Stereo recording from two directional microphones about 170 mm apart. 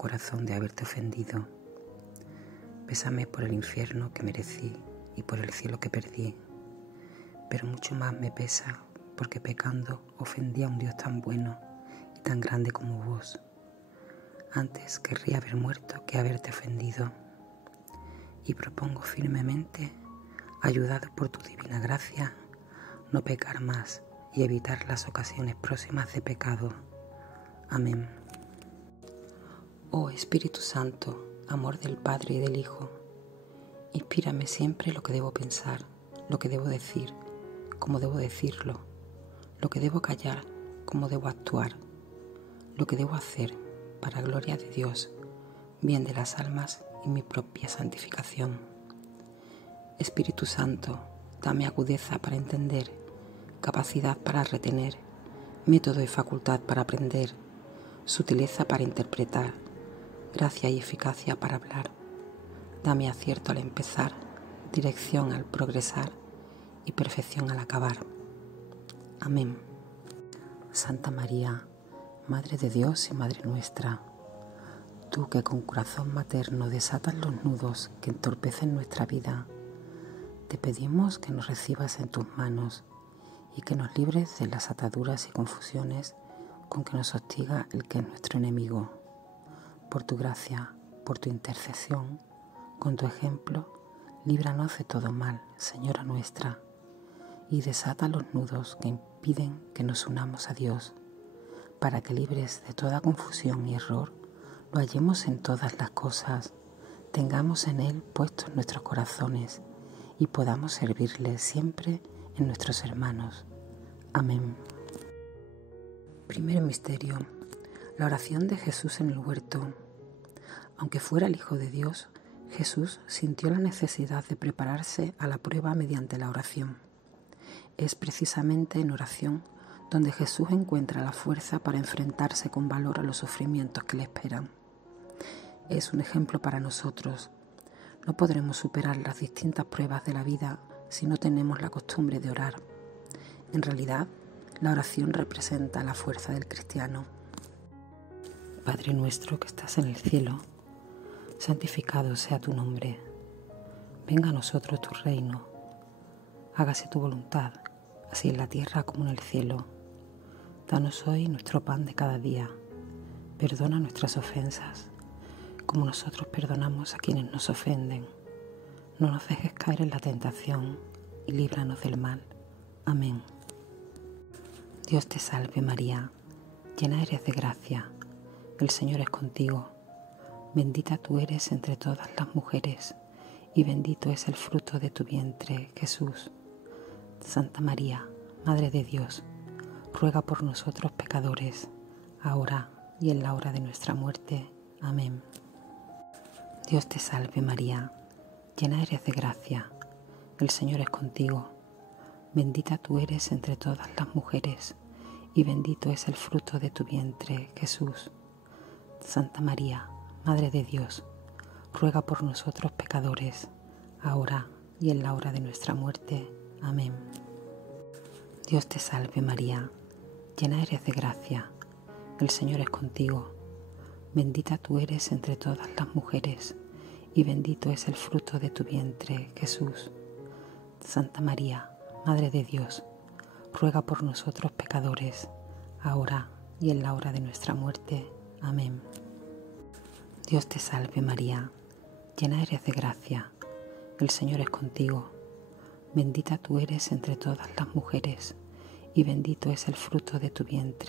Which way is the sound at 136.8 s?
20° right (ahead or behind).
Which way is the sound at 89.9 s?
20° right (ahead or behind).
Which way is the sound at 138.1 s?
20° right (ahead or behind).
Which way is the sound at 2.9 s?
20° right (ahead or behind).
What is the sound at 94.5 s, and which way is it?
Speech, 20° right (ahead or behind).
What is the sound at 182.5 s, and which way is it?
Speech, 40° right (ahead or behind).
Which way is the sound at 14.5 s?
25° right (ahead or behind).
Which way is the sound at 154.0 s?
40° right (ahead or behind).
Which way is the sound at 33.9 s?
25° right (ahead or behind).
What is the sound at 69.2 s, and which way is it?
Speech, 20° right (ahead or behind).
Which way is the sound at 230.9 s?
35° right (ahead or behind).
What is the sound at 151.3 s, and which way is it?
Speech, 40° right (ahead or behind).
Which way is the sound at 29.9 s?
20° right (ahead or behind).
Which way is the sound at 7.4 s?
20° right (ahead or behind).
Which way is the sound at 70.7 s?
20° right (ahead or behind).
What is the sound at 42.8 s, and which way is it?
Speech, 25° right (ahead or behind).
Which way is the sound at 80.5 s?
25° right (ahead or behind).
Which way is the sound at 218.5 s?
35° right (ahead or behind).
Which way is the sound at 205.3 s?
40° right (ahead or behind).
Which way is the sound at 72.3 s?
20° right (ahead or behind).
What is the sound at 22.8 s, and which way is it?
Speech, 25° right (ahead or behind).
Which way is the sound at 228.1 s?
35° right (ahead or behind).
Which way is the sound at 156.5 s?
40° right (ahead or behind).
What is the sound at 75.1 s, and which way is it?
Speech, 25° right (ahead or behind).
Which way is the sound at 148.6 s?
40° right (ahead or behind).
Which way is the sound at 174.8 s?
35° right (ahead or behind).